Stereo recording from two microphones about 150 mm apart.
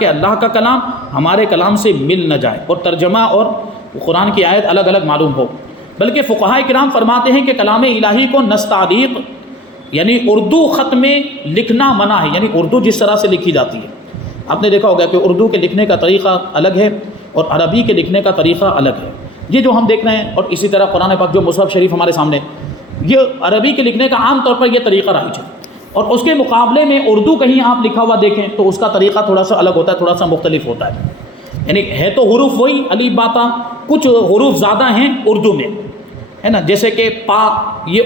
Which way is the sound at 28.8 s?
20° left (ahead or behind).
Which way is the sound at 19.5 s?
35° left (ahead or behind).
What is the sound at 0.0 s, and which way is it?
A man's voice, 40° left (ahead or behind).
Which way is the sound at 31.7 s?
40° left (ahead or behind).